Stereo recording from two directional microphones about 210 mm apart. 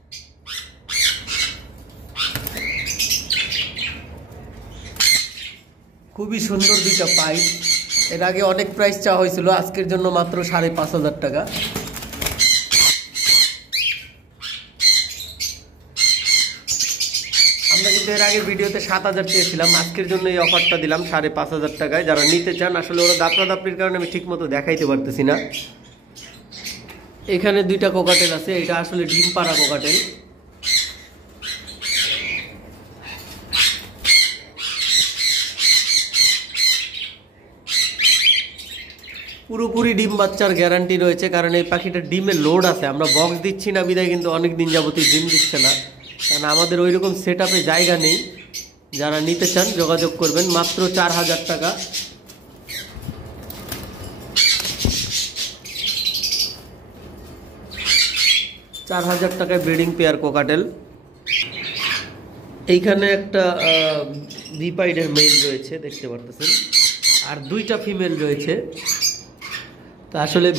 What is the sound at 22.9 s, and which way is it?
Speech, 20° right (ahead or behind).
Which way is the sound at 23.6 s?
5° right (ahead or behind).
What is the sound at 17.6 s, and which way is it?
Speech, 15° right (ahead or behind).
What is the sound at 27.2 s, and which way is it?
Speech, centre (ahead or behind).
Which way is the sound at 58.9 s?
15° right (ahead or behind).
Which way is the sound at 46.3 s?
15° right (ahead or behind).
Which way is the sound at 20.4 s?
15° right (ahead or behind).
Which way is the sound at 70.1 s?
10° right (ahead or behind).